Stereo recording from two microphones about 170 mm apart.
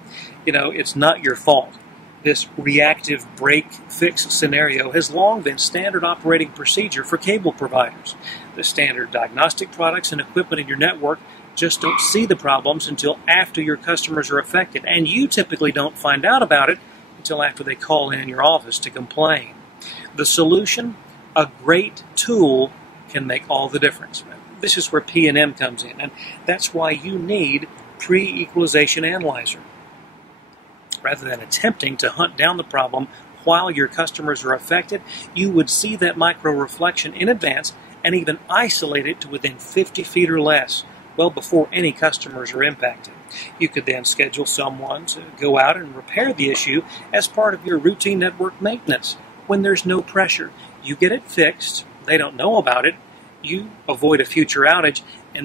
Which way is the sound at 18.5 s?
20° left (ahead or behind).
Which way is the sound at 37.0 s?
20° left (ahead or behind).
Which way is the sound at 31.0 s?
15° left (ahead or behind).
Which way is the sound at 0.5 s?
20° left (ahead or behind).